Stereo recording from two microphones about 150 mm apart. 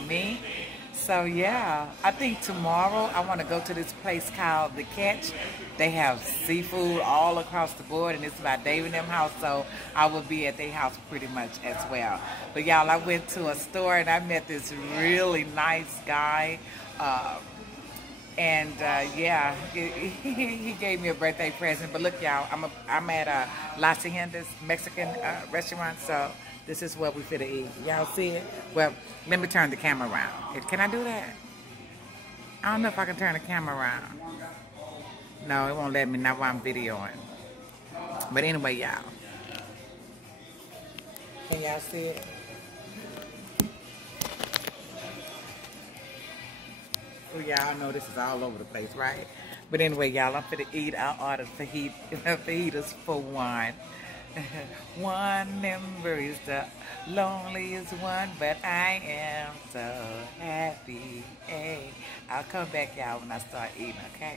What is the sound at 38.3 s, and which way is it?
A man's voice, 15° left (ahead or behind).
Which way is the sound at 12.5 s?
10° left (ahead or behind).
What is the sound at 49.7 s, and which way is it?
Speech, 20° left (ahead or behind).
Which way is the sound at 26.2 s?
20° left (ahead or behind).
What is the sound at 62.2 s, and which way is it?
Speech, 10° left (ahead or behind).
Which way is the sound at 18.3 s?
5° left (ahead or behind).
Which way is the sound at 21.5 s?
5° left (ahead or behind).